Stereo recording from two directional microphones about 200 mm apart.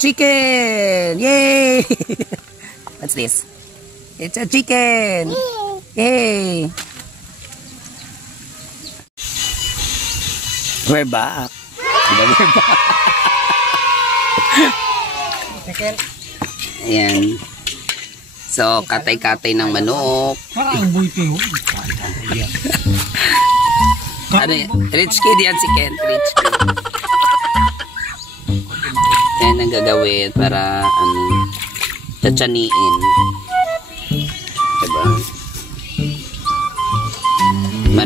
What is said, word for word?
Chicken! Yay! What's this? It's a chicken! Yay! We're back! We're back! Chicken! Ayan. So, katay-katay ng manok. Ano yan? Rich kid yan si Ken. Rich kid. Yan ang gagawin para ano, tsatsaniin. Diba?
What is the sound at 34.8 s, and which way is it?
Music, centre (ahead or behind).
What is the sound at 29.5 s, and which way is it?
Music, centre (ahead or behind).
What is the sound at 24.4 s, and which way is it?
Speech, 25° left (ahead or behind).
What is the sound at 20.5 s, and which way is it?
Speech, 50° right (ahead or behind).